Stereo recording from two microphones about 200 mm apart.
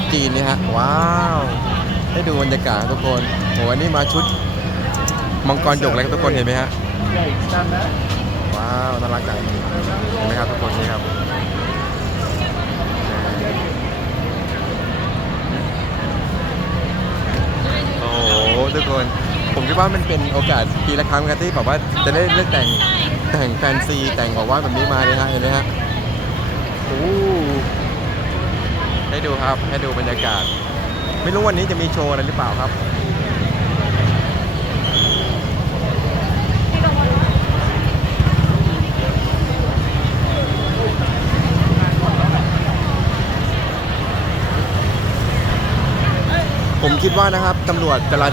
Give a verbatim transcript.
จีนนี่ฮะว้าวให้ดูบรรยากาศทุกคนโหอันนี้มาชุดมังกรหยกอะไรทุกคนเห็นไหมฮะว้าวน่ารักจังเห็นไหมครับทุกคนนี่ครับโอ้โหทุกคนผมคิดว่ามันเป็นโอกาสปีละครั้งกันที่แบบว่าจะได้เลือกแต่งแต่งแฟนซีแต่งบอกว่าแบบนี้มาเลยฮะเห็นไหมฮะโอ้ให้ดูครับให้ดูบรรยากาศไม่รู้วันนี้จะมีโชว์อะไรหรือเปล่าครับผมคิดว่านะครับตำรวจจรา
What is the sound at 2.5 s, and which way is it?
Speech, 20° right (ahead or behind).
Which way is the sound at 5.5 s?
10° right (ahead or behind).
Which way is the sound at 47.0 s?
20° right (ahead or behind).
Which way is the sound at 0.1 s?
20° right (ahead or behind).